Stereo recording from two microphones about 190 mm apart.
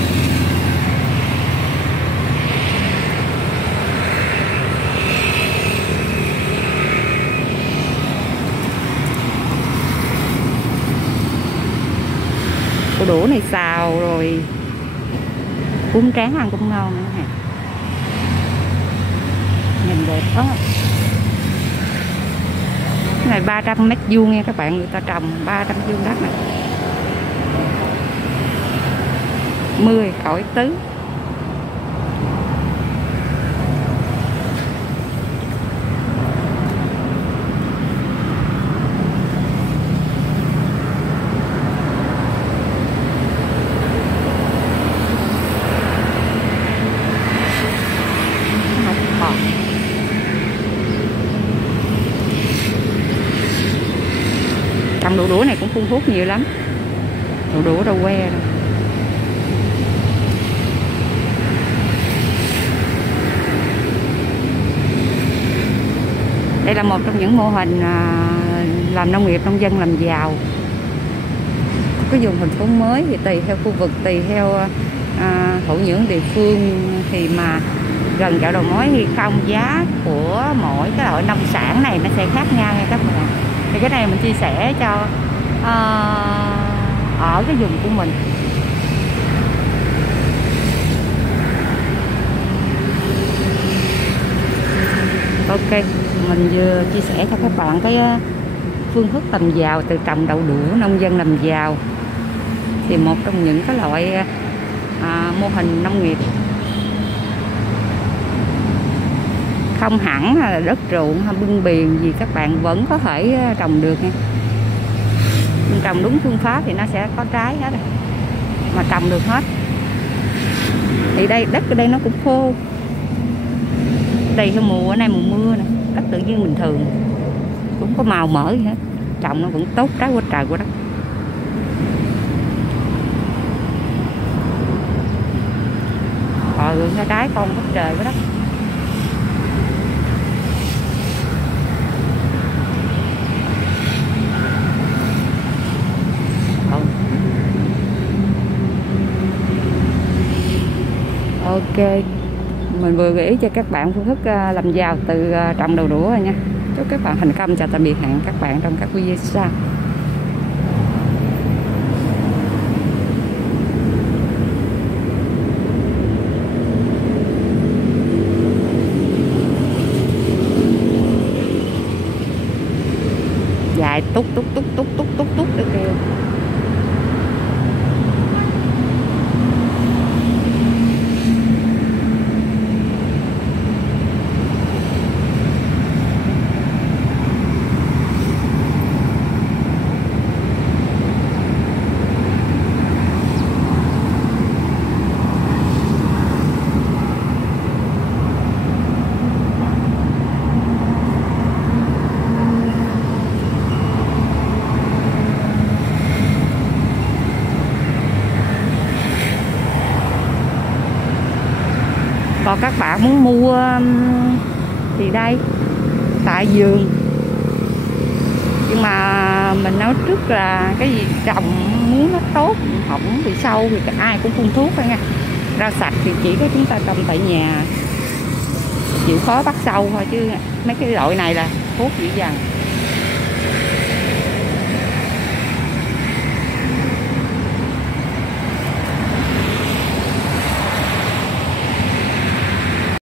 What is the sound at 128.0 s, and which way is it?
Speech, 5° right (ahead or behind).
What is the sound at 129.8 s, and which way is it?
Speech, 5° left (ahead or behind).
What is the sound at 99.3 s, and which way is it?
Speech, 15° left (ahead or behind).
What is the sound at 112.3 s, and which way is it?
Speech, 5° right (ahead or behind).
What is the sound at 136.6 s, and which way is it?
Vehicle, centre (ahead or behind).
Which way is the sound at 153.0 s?
25° right (ahead or behind).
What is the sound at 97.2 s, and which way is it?
Speech, 30° left (ahead or behind).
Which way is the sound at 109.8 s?
Centre (ahead or behind).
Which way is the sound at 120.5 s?
65° left (ahead or behind).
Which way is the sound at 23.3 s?
5° right (ahead or behind).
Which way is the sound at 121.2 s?
15° left (ahead or behind).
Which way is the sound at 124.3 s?
5° left (ahead or behind).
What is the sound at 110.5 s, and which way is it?
Speech, 5° right (ahead or behind).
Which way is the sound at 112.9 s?
20° right (ahead or behind).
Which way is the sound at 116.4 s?
5° right (ahead or behind).